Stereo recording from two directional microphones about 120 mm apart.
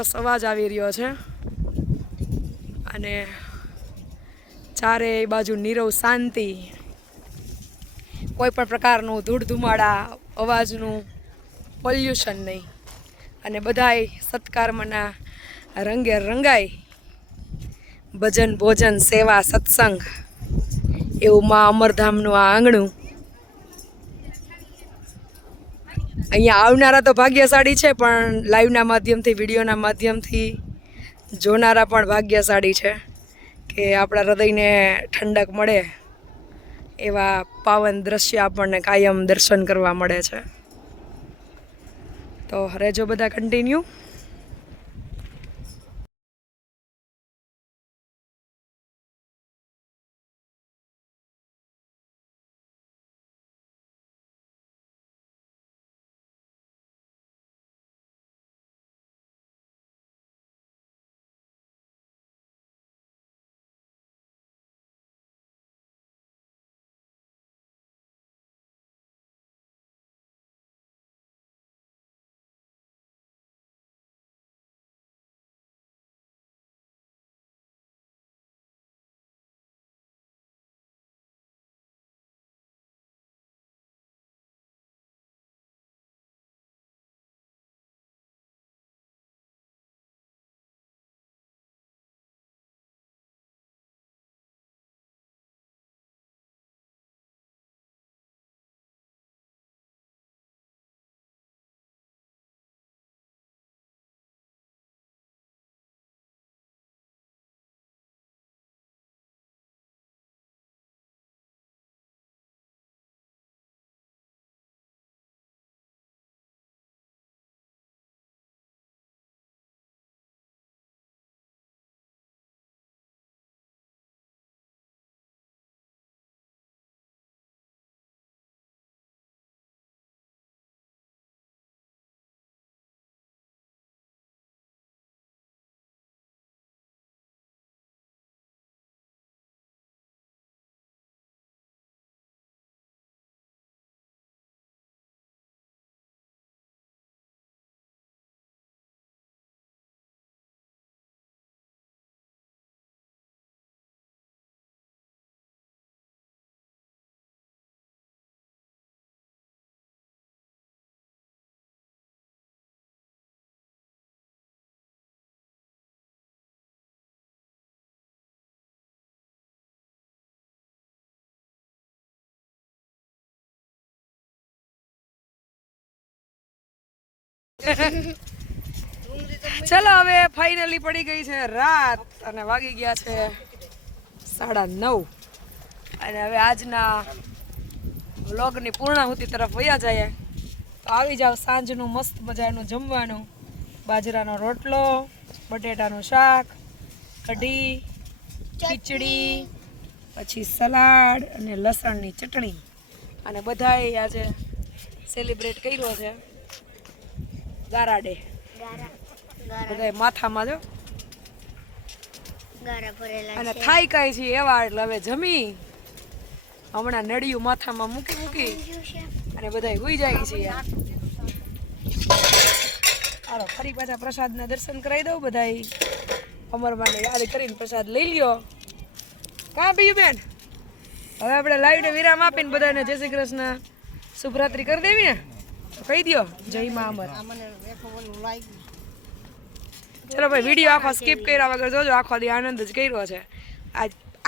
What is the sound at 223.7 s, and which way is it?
Speech, 55° left (ahead or behind).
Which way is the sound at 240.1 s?
15° left (ahead or behind).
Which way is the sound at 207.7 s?
65° left (ahead or behind).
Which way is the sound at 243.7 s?
5° left (ahead or behind).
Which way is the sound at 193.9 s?
55° left (ahead or behind).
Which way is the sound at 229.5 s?
40° left (ahead or behind).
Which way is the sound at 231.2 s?
15° left (ahead or behind).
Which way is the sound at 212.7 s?
90° left.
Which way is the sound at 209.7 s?
30° left (ahead or behind).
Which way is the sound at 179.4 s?
15° left (ahead or behind).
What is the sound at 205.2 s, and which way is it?
Speech, 50° left (ahead or behind).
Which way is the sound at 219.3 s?
25° left (ahead or behind).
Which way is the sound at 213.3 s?
25° left (ahead or behind).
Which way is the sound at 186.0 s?
15° left (ahead or behind).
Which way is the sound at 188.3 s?
15° left (ahead or behind).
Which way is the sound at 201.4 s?
45° left (ahead or behind).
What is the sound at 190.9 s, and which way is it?
Speech, 45° left (ahead or behind).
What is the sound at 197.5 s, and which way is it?
Speech, 45° left (ahead or behind).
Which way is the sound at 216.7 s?
25° left (ahead or behind).